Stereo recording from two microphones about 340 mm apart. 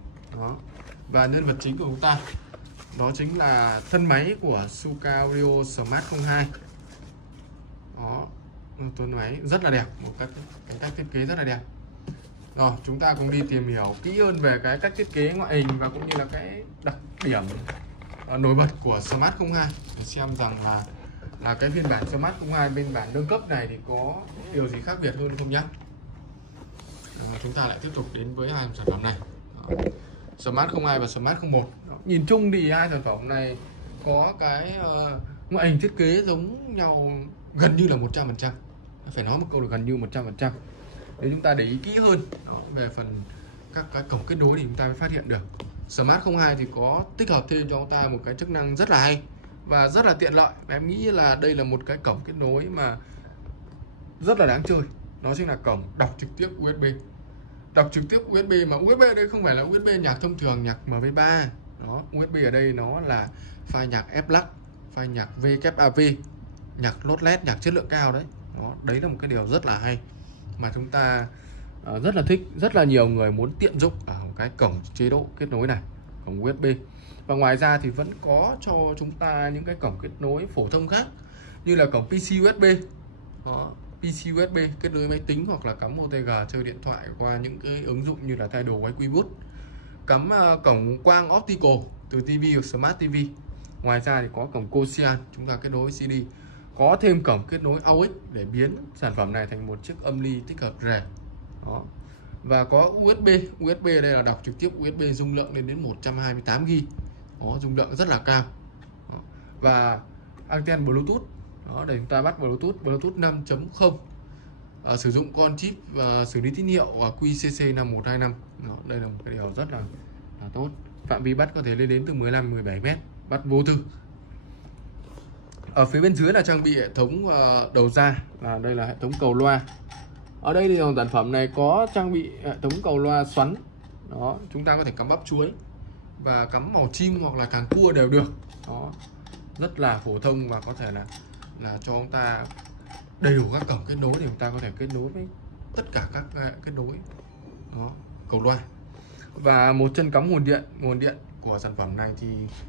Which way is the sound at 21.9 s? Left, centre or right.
Right.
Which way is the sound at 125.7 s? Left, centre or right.
Right.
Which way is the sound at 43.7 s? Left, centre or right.
Right.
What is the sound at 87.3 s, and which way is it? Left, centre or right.
A man's voice, right.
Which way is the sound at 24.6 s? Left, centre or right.
Right.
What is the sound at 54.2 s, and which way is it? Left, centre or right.
A man's voice, right.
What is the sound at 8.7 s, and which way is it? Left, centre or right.
Speech, right.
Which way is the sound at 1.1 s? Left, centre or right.
Right.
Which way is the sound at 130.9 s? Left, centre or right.
Right.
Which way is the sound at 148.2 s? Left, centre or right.
Right.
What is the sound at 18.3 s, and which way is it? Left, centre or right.
A man's voice, right.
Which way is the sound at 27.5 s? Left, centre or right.
Right.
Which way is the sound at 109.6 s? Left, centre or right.
Right.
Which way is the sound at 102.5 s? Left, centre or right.
Right.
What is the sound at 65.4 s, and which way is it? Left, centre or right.
Speech, right.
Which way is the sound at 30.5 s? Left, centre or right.
Centre.